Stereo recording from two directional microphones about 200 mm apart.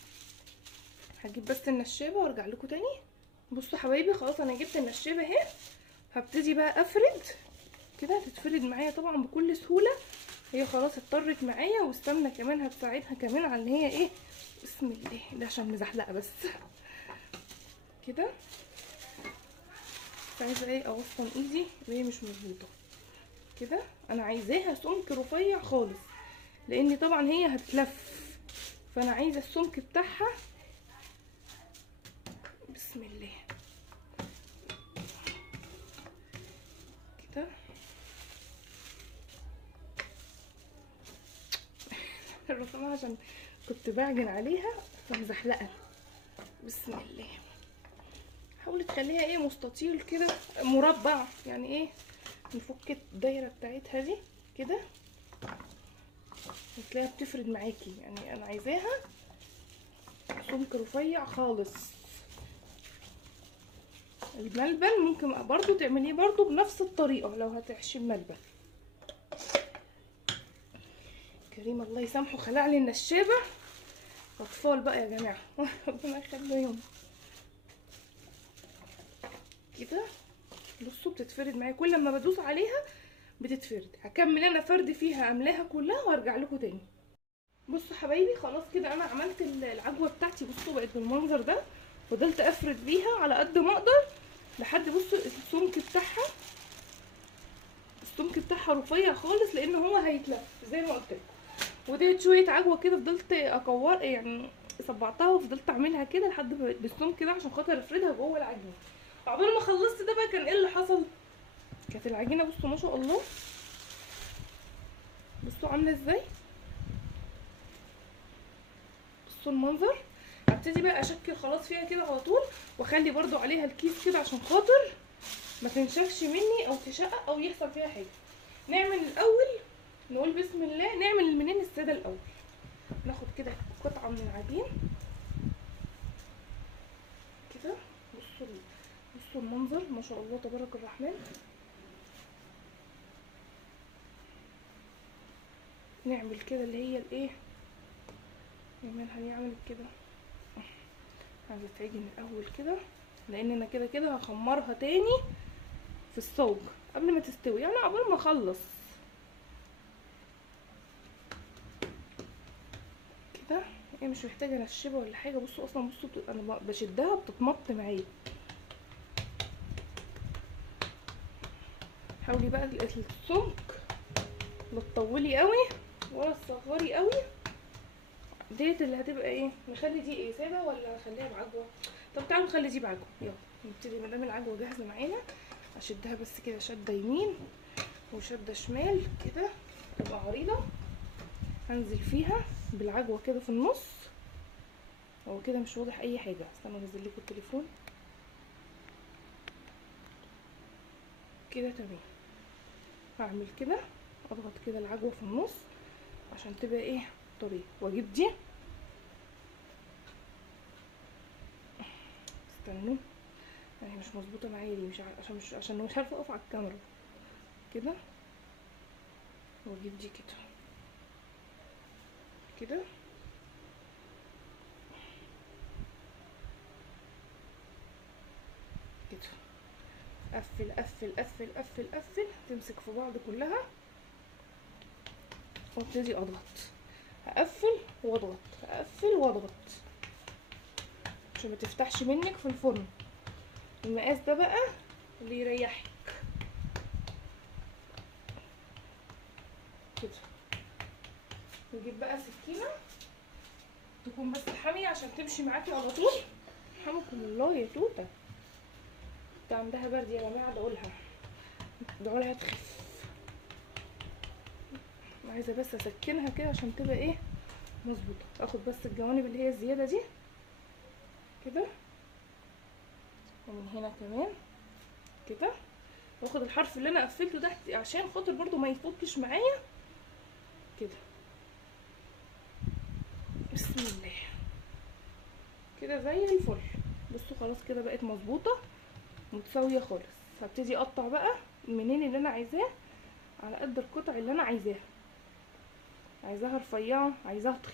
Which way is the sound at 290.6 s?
35° left (ahead or behind).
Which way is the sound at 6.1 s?
50° left (ahead or behind).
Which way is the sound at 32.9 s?
50° left (ahead or behind).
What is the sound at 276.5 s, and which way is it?
Speech, 45° left (ahead or behind).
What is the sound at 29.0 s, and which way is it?
Speech, 50° left (ahead or behind).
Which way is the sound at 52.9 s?
40° left (ahead or behind).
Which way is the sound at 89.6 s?
50° left (ahead or behind).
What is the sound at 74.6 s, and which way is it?
A woman's voice, 50° left (ahead or behind).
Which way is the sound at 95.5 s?
40° left (ahead or behind).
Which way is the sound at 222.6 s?
50° left (ahead or behind).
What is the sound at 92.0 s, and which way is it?
Speech, 40° left (ahead or behind).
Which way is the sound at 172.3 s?
45° left (ahead or behind).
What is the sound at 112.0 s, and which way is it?
Speech, 40° left (ahead or behind).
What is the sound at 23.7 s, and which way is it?
Speech, 45° left (ahead or behind).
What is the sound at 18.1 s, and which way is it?
Speech, 45° left (ahead or behind).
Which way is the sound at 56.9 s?
40° left (ahead or behind).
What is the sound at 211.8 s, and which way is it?
Tick-tock, 45° left (ahead or behind).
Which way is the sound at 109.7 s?
50° left (ahead or behind).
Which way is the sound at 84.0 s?
50° left (ahead or behind).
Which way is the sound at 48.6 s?
45° left (ahead or behind).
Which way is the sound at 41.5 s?
50° left (ahead or behind).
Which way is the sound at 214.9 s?
45° left (ahead or behind).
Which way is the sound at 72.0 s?
40° left (ahead or behind).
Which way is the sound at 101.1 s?
45° left (ahead or behind).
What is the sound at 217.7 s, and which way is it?
Speech, 45° left (ahead or behind).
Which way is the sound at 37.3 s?
50° left (ahead or behind).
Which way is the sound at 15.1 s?
50° left (ahead or behind).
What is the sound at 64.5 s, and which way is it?
Speech, 45° left (ahead or behind).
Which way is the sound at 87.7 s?
50° left (ahead or behind).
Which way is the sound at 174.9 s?
40° left (ahead or behind).